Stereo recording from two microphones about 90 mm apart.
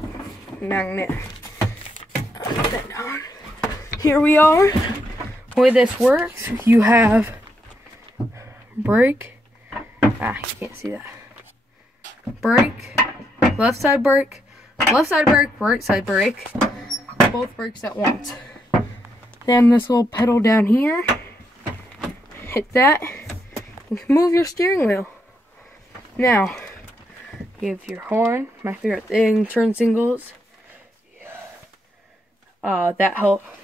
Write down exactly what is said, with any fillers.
magnet. Put that down. Here we are. The way this works, you have brake. Ah, you can't see that. Brake, left side brake, left side brake, right side brake. Both brakes at once. Then this little pedal down here. Hit that. You can move your steering wheel. Now, you have your horn. My favorite thing, turn signals. Uh, that help.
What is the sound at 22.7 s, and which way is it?
Speech, 25° left (ahead or behind).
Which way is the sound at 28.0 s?
25° right (ahead or behind).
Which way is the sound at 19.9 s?
45° left (ahead or behind).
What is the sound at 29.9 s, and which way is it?
Speech, 20° right (ahead or behind).